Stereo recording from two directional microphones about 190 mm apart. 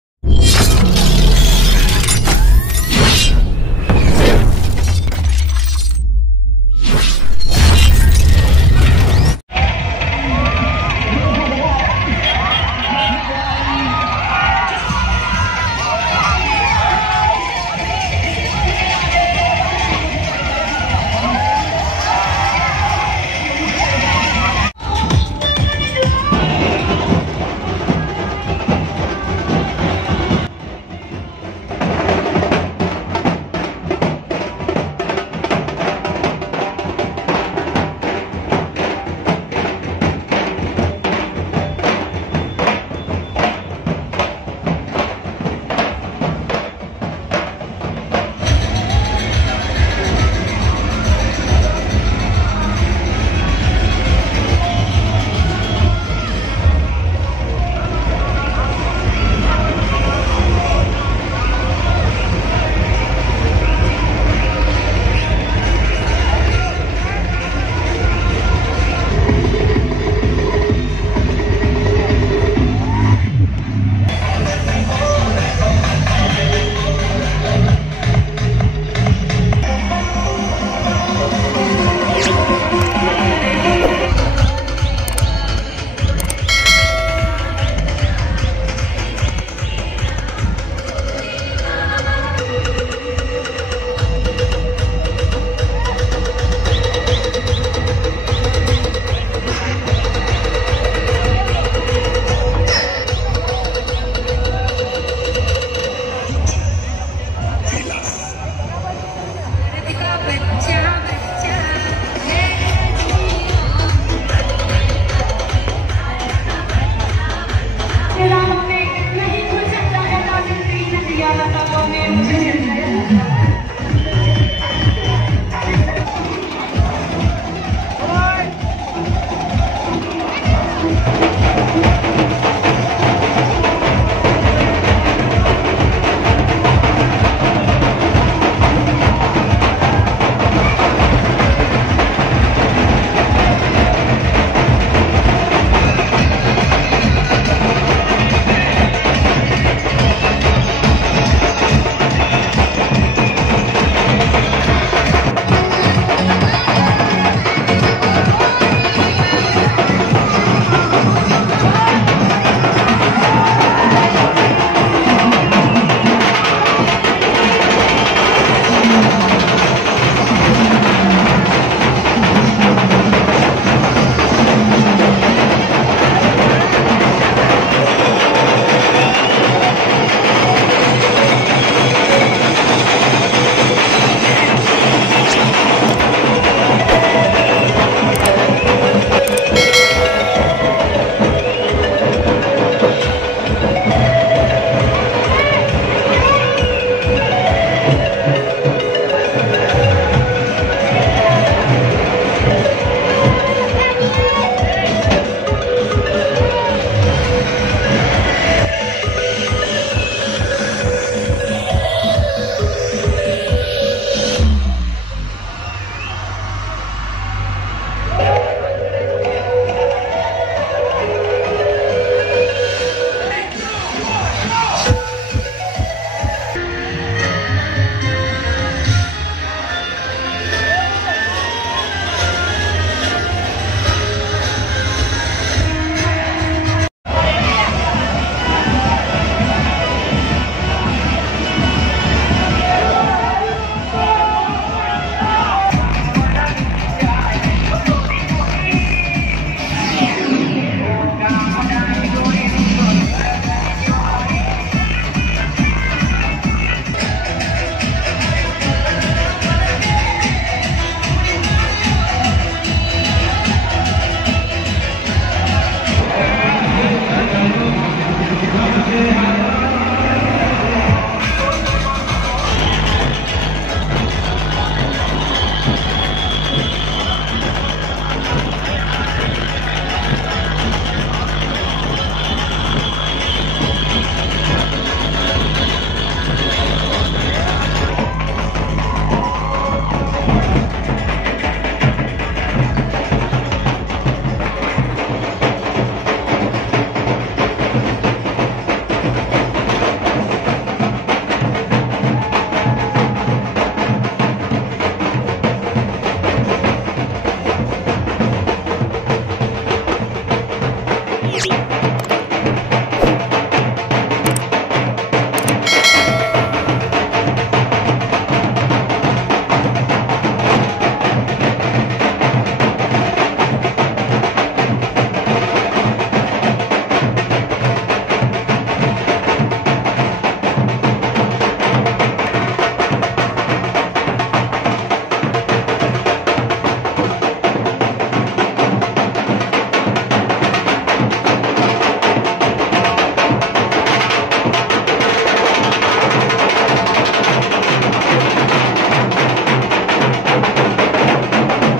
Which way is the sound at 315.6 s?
Centre (ahead or behind).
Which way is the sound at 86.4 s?
Centre (ahead or behind).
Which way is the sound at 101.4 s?
10° left (ahead or behind).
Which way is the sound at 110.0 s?
60° left (ahead or behind).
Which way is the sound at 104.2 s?
25° left (ahead or behind).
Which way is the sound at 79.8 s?
10° left (ahead or behind).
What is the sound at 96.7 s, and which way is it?
Music, centre (ahead or behind).